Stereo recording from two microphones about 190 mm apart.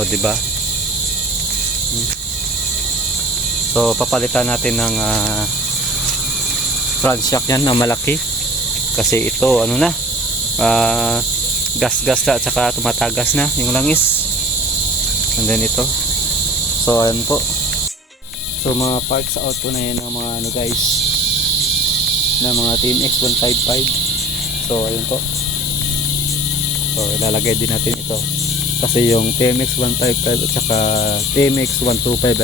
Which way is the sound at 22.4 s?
20° left (ahead or behind).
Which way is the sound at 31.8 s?
35° left (ahead or behind).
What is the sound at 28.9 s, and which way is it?
Cricket, 35° left (ahead or behind).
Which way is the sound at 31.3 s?
15° left (ahead or behind).